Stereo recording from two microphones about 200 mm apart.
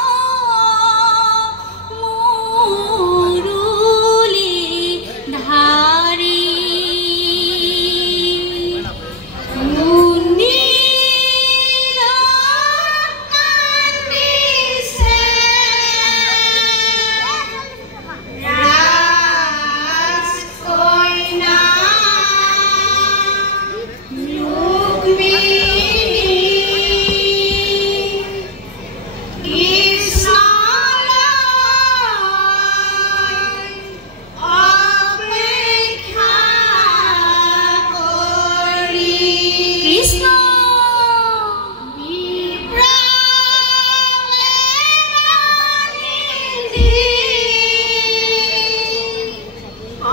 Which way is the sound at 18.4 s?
35° left (ahead or behind).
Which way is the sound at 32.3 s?
30° left (ahead or behind).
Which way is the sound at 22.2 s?
30° left (ahead or behind).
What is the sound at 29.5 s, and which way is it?
Child singing, 30° left (ahead or behind).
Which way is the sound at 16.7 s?
35° left (ahead or behind).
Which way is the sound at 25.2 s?
35° left (ahead or behind).